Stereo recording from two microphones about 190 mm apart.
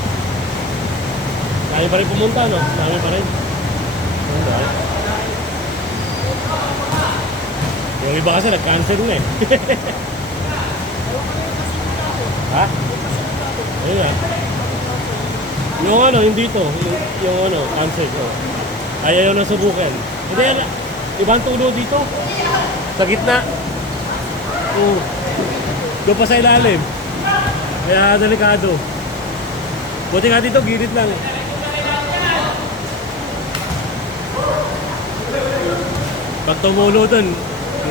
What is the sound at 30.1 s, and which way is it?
Speech, 50° left (ahead or behind).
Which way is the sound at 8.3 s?
40° right (ahead or behind).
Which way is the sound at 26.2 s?
60° left (ahead or behind).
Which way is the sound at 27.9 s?
55° left (ahead or behind).